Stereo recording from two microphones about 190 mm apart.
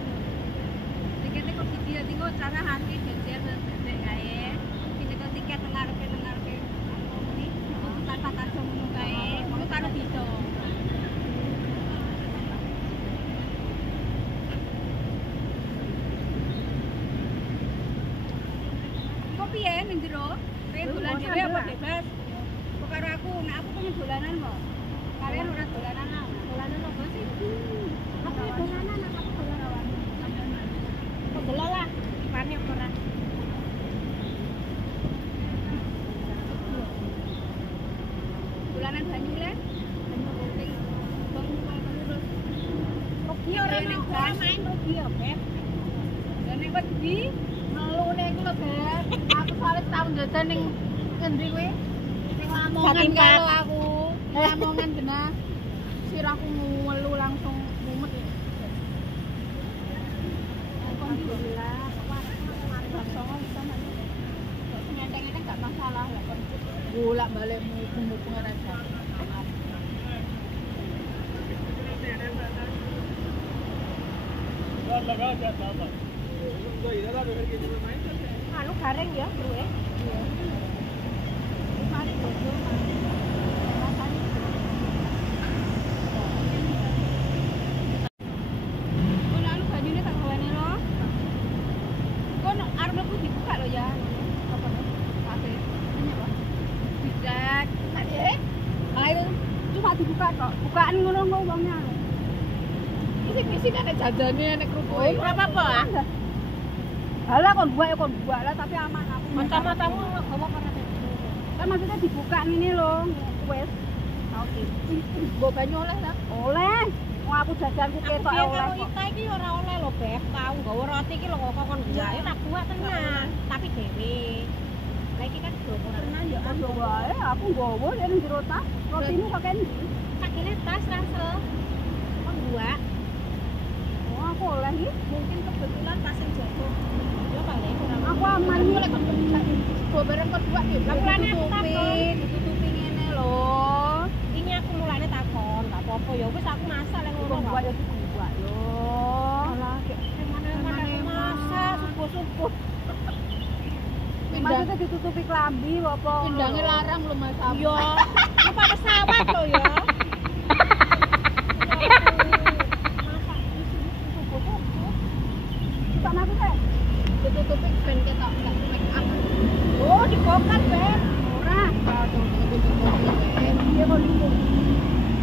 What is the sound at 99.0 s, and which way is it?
Vehicle, 30° left (ahead or behind).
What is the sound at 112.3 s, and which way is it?
Speech, 10° left (ahead or behind).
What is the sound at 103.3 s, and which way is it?
Speech, 25° right (ahead or behind).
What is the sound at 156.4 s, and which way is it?
Speech, 20° right (ahead or behind).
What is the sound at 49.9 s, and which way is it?
Speech, 5° left (ahead or behind).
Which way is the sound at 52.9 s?
30° right (ahead or behind).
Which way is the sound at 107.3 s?
10° left (ahead or behind).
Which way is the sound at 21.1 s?
Centre (ahead or behind).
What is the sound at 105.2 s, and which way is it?
Speech, centre (ahead or behind).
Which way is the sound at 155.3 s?
10° left (ahead or behind).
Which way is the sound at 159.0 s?
Centre (ahead or behind).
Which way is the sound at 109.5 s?
Centre (ahead or behind).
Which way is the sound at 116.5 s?
10° left (ahead or behind).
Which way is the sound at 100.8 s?
5° left (ahead or behind).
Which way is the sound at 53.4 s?
30° right (ahead or behind).